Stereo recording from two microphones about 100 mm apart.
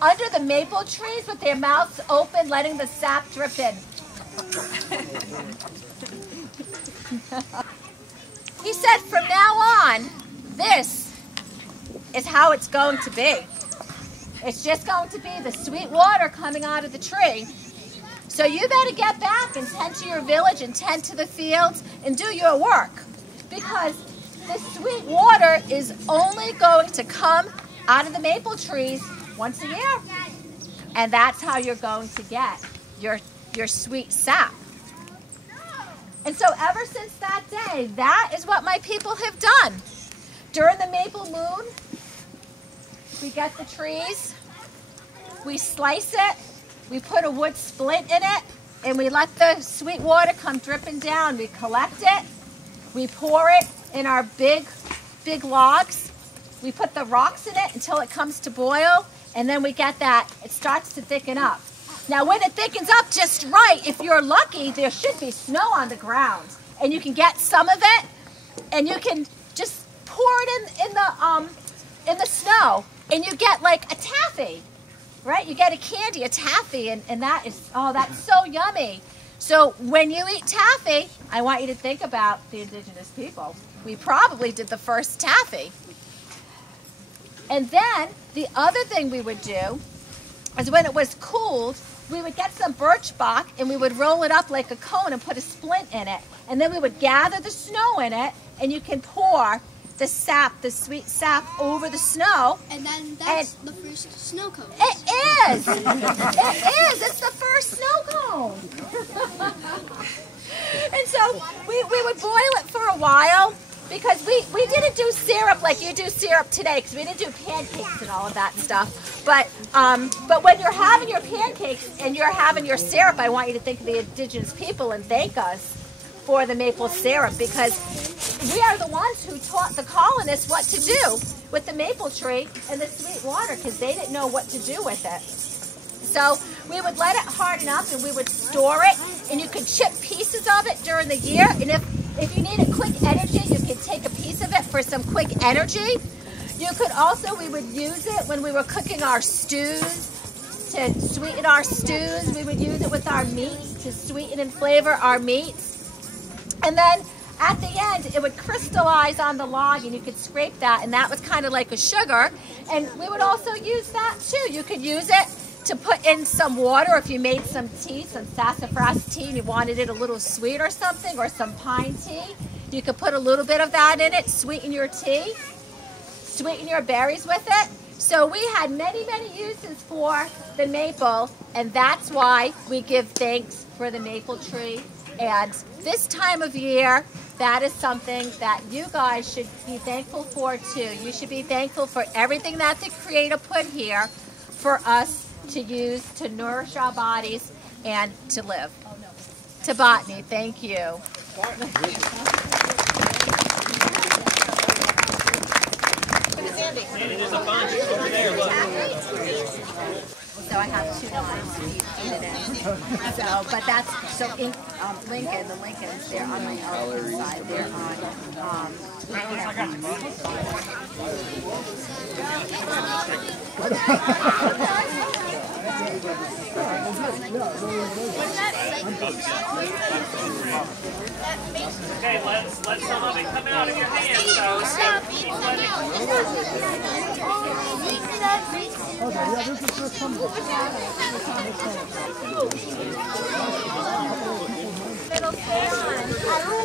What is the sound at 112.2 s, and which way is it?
A woman's voice, 15° right (ahead or behind).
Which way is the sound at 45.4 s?
10° right (ahead or behind).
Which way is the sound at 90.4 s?
5° right (ahead or behind).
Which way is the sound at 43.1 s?
20° right (ahead or behind).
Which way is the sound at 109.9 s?
35° right (ahead or behind).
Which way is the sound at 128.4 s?
10° right (ahead or behind).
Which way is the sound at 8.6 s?
Centre (ahead or behind).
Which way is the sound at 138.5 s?
10° right (ahead or behind).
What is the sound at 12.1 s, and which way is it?
A woman's voice, 5° right (ahead or behind).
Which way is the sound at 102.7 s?
40° left (ahead or behind).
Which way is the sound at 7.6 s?
5° right (ahead or behind).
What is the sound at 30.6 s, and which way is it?
Speech, 10° right (ahead or behind).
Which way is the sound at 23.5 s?
5° right (ahead or behind).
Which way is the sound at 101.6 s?
15° right (ahead or behind).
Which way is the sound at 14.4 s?
5° right (ahead or behind).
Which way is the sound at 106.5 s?
30° right (ahead or behind).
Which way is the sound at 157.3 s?
10° right (ahead or behind).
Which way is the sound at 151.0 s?
5° right (ahead or behind).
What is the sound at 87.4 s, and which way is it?
A woman's voice, 5° right (ahead or behind).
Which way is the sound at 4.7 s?
20° left (ahead or behind).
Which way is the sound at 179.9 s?
15° right (ahead or behind).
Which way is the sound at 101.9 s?
5° right (ahead or behind).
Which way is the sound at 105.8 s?
40° left (ahead or behind).